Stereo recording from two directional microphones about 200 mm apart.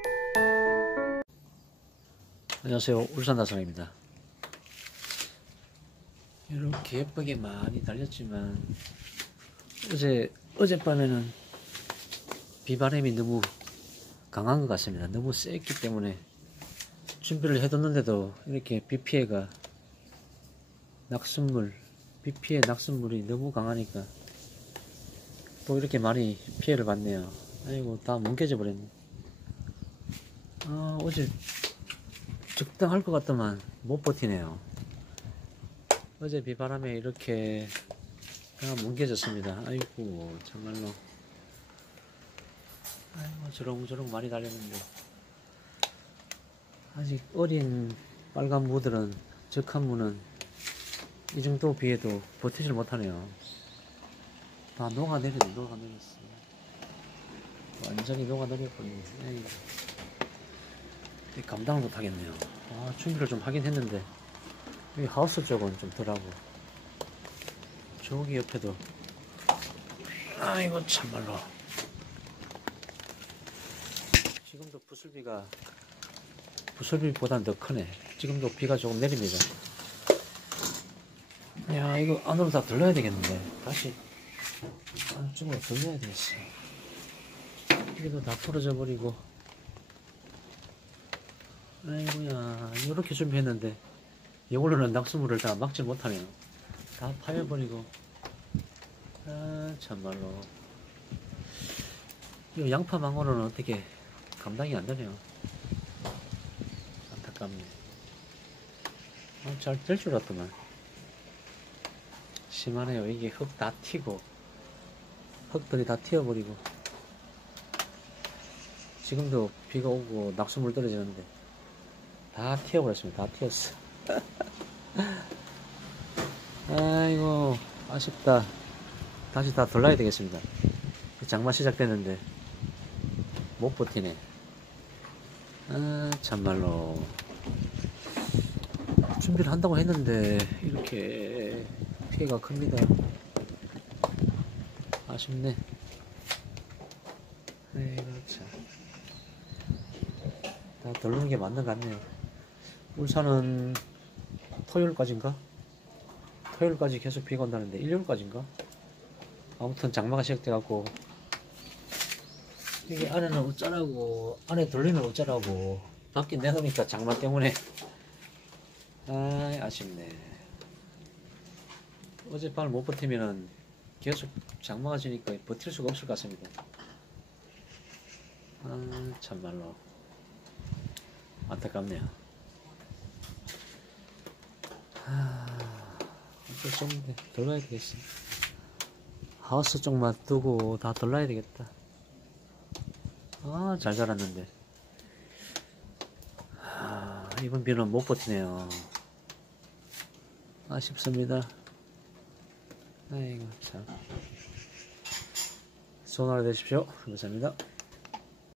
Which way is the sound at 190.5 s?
5° right (ahead or behind).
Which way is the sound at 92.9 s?
10° right (ahead or behind).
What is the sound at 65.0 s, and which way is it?
Speech, 10° left (ahead or behind).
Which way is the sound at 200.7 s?
15° right (ahead or behind).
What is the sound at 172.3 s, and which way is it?
Speech, 5° left (ahead or behind).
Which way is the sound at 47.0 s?
15° left (ahead or behind).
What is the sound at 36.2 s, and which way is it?
Speech, 5° right (ahead or behind).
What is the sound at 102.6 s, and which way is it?
Speech, 10° right (ahead or behind).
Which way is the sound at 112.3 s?
5° right (ahead or behind).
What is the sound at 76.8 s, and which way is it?
Speech, 10° right (ahead or behind).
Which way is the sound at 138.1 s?
15° right (ahead or behind).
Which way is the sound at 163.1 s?
Centre (ahead or behind).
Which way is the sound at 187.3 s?
25° right (ahead or behind).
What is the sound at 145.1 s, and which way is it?
Speech, 20° right (ahead or behind).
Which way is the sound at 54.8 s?
15° left (ahead or behind).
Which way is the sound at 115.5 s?
15° right (ahead or behind).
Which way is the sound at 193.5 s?
5° right (ahead or behind).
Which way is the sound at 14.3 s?
5° right (ahead or behind).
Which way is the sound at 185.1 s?
Centre (ahead or behind).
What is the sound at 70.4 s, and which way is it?
Speech, 5° right (ahead or behind).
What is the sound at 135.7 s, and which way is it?
Speech, 15° right (ahead or behind).